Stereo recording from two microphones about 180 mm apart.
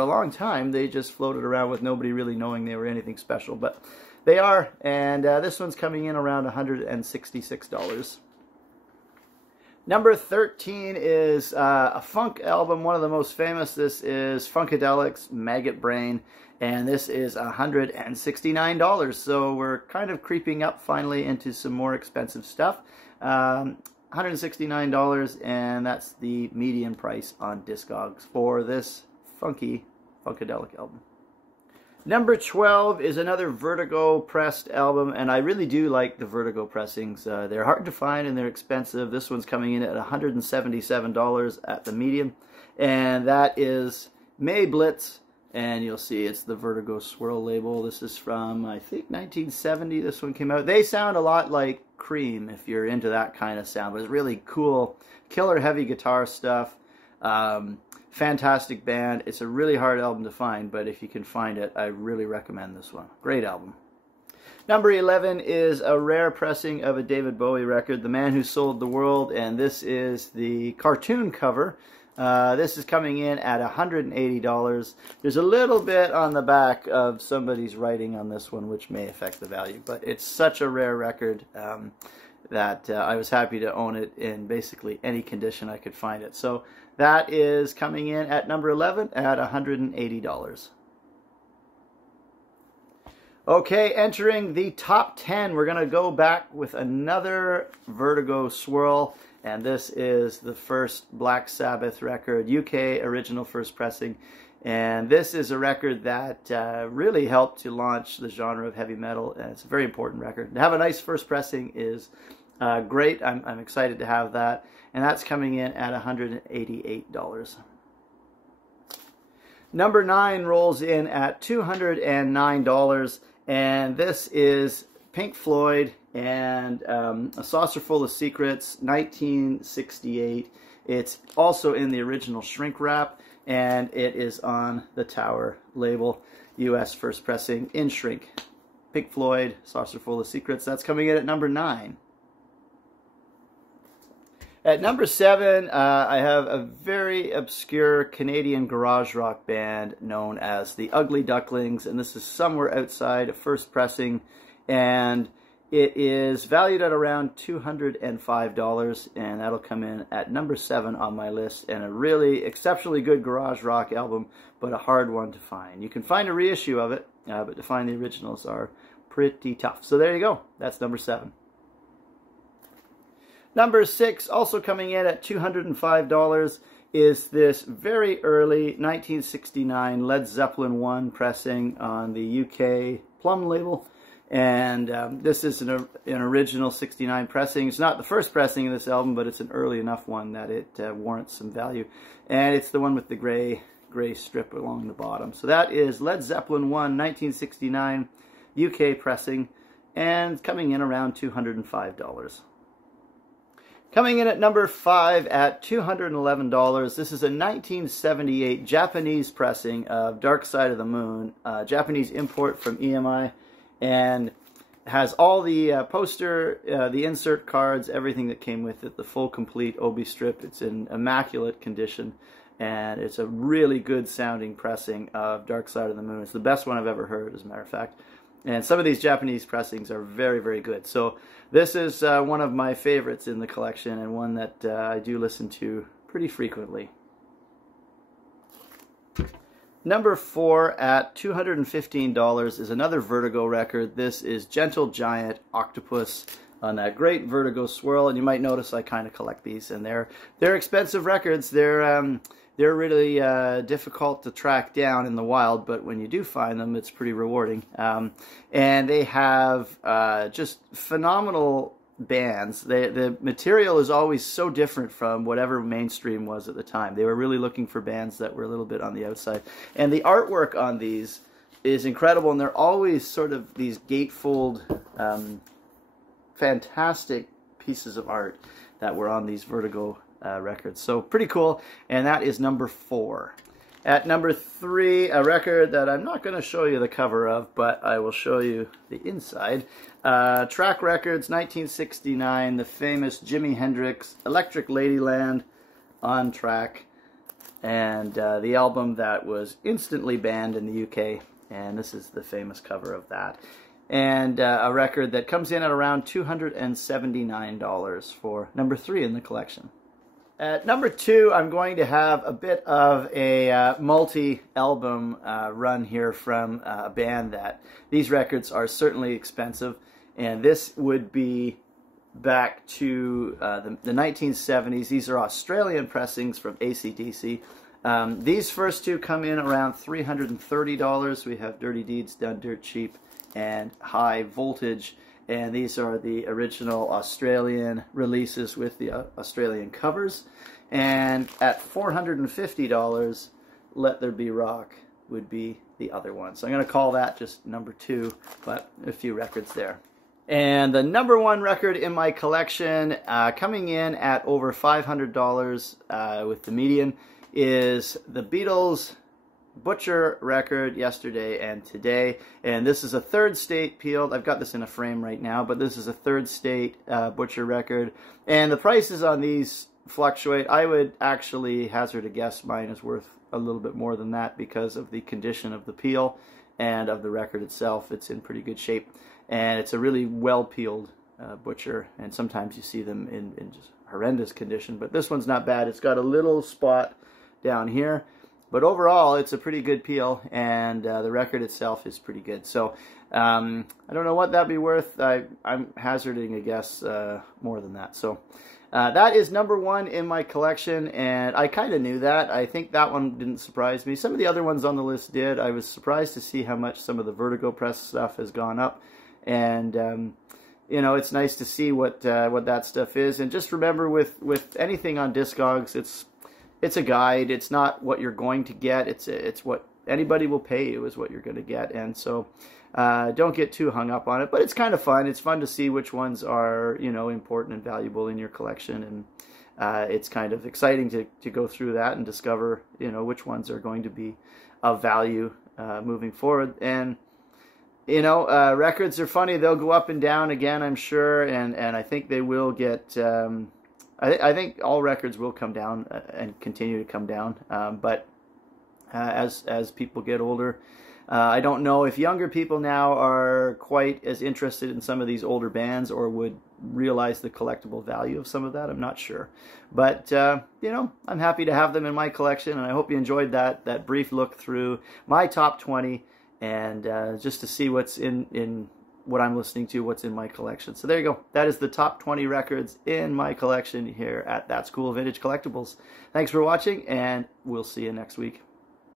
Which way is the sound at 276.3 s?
10° left (ahead or behind).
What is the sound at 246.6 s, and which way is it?
Speech, 20° left (ahead or behind).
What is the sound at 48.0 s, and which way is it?
Speech, 5° left (ahead or behind).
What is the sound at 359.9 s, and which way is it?
Speech, 5° left (ahead or behind).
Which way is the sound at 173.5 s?
5° left (ahead or behind).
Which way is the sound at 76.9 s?
15° left (ahead or behind).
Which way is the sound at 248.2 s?
5° left (ahead or behind).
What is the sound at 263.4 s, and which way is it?
Speech, 5° left (ahead or behind).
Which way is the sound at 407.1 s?
15° left (ahead or behind).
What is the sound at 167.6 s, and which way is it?
Speech, 10° left (ahead or behind).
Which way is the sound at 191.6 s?
10° left (ahead or behind).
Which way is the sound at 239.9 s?
Centre (ahead or behind).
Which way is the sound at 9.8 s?
Centre (ahead or behind).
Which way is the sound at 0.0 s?
5° left (ahead or behind).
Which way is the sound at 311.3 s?
5° left (ahead or behind).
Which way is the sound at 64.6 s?
Centre (ahead or behind).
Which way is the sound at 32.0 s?
5° right (ahead or behind).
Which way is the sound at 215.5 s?
10° left (ahead or behind).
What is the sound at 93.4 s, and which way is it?
Speech, centre (ahead or behind).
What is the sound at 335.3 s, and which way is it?
Speech, 10° left (ahead or behind).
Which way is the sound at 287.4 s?
Centre (ahead or behind).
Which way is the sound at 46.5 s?
15° left (ahead or behind).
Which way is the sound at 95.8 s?
Centre (ahead or behind).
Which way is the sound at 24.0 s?
Centre (ahead or behind).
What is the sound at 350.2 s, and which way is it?
Speech, 5° right (ahead or behind).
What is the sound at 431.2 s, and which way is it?
A man's voice, 5° left (ahead or behind).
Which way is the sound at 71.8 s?
5° left (ahead or behind).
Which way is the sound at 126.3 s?
15° left (ahead or behind).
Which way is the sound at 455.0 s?
Centre (ahead or behind).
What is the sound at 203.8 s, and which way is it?
Speech, centre (ahead or behind).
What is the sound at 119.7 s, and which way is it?
Speech, 5° left (ahead or behind).